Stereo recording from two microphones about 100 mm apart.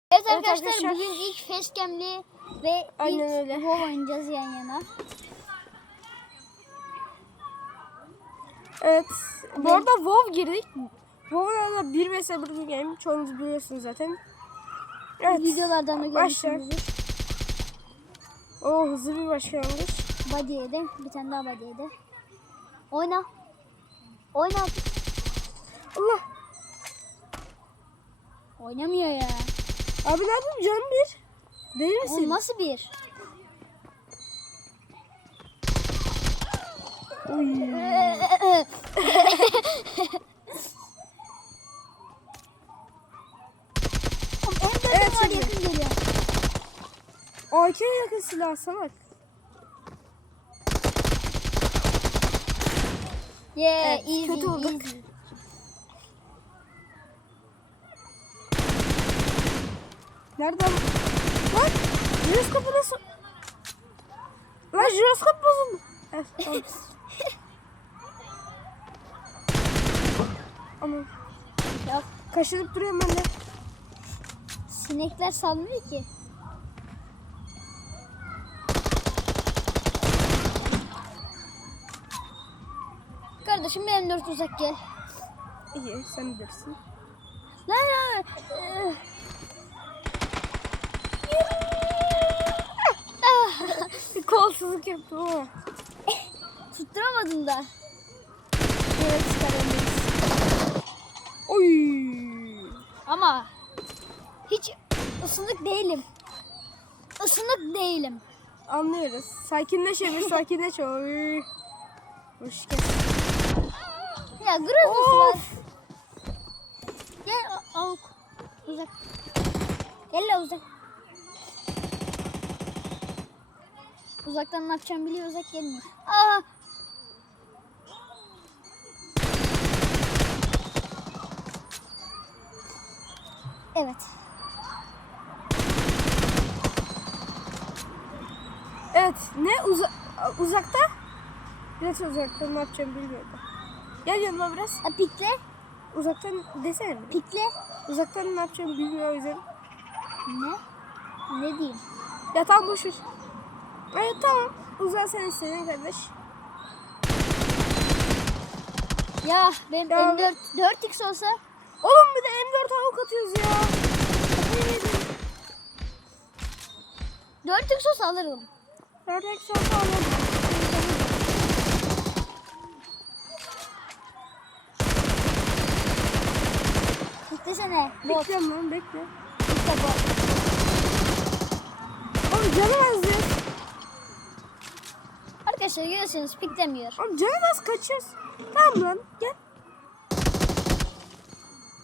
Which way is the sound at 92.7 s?
35° left (ahead or behind).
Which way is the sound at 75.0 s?
20° left (ahead or behind).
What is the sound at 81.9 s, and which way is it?
Music, centre (ahead or behind).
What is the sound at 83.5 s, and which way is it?
A child's voice, 15° left (ahead or behind).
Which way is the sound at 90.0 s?
Centre (ahead or behind).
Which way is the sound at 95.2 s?
Centre (ahead or behind).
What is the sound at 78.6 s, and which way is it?
Machine gun, centre (ahead or behind).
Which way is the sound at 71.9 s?
25° left (ahead or behind).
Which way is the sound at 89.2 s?
Centre (ahead or behind).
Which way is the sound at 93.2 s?
15° left (ahead or behind).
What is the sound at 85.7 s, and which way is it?
Speech, 25° left (ahead or behind).